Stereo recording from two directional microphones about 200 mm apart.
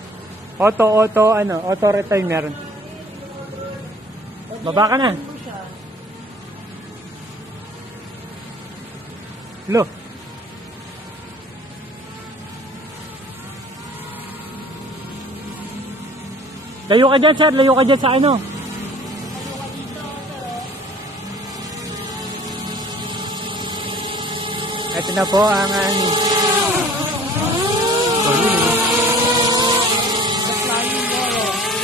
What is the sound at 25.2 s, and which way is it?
A man's voice, 20° right (ahead or behind).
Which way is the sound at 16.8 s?
25° right (ahead or behind).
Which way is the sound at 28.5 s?
10° right (ahead or behind).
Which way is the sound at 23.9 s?
25° right (ahead or behind).